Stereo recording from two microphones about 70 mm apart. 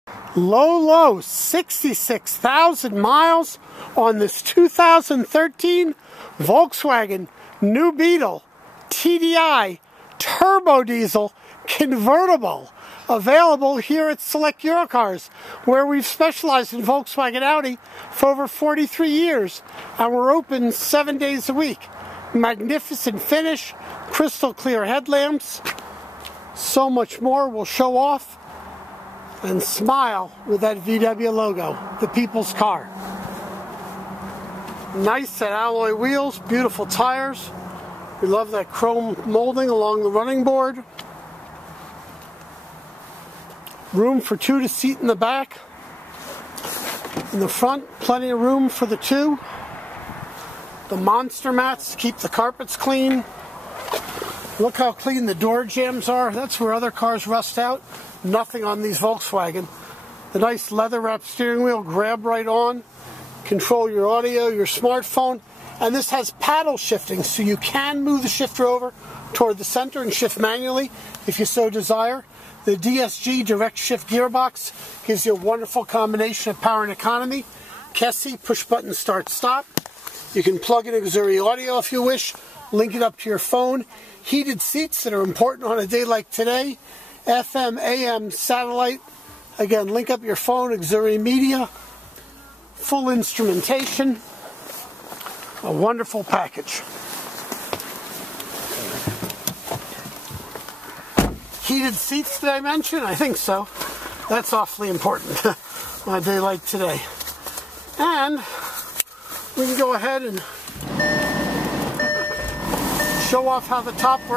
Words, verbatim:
Low, low, sixty-six thousand miles on this two thousand thirteen Volkswagen New Beetle T D I Turbo Diesel Convertible. Available here at Select Eurocars, where we've specialized in Volkswagen Audi for over forty-three years, and we're open seven days a week. Magnificent finish, crystal clear headlamps, so much more. We'll show off and smile with that V W logo, the people's car. Nice set alloy wheels, beautiful tires. We love that chrome molding along the running board. Room for two to seat in the back. In the front, plenty of room for the two. The monster mats to keep the carpets clean. Look how clean the door jambs are. That's where other cars rust out. Nothing on these Volkswagen. The nice leather wrapped steering wheel, grab right on. Control your audio, your smartphone. And this has paddle shifting, so you can move the shifter over toward the center and shift manually if you so desire. The D S G direct shift gearbox gives you a wonderful combination of power and economy. C A S I push button start stop. You can plug in auxiliary audio if you wish. Link it up to your phone. Heated seats that are important on a day like today. F M, A M, satellite. Again, link up your phone, auxiliary media. Full instrumentation. A wonderful package. Heated seats, did I mention? I think so. That's awfully important on a day like today. And we can go ahead and show off how the top works.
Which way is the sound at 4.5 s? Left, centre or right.
Left.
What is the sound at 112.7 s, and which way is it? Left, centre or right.
Vehicle, centre.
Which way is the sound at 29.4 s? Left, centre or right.
Centre.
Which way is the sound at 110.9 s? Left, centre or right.
Left.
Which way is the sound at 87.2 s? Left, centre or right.
Centre.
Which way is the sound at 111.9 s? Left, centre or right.
Left.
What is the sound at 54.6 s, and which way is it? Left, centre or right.
Speech, right.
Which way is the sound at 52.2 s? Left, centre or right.
Centre.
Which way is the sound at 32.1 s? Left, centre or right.
Centre.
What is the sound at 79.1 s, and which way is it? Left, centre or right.
Speech, centre.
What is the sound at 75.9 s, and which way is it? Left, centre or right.
Speech, right.